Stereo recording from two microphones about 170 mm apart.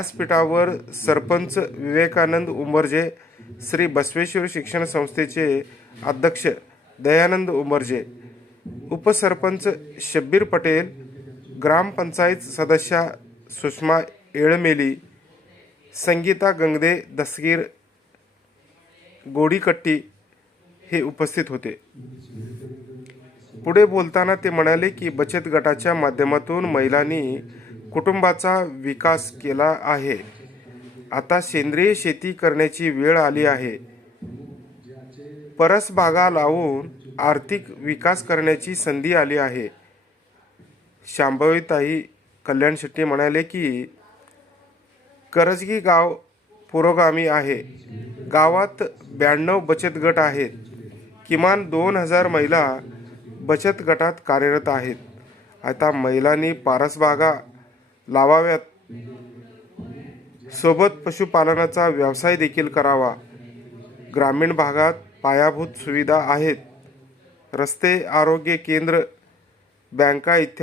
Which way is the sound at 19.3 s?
15° left (ahead or behind).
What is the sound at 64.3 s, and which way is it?
A man's voice, 10° left (ahead or behind).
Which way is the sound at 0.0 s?
15° left (ahead or behind).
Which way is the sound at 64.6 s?
20° left (ahead or behind).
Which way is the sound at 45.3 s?
15° left (ahead or behind).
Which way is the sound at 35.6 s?
15° left (ahead or behind).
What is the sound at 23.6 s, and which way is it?
A man's voice, 20° left (ahead or behind).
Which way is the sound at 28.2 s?
15° left (ahead or behind).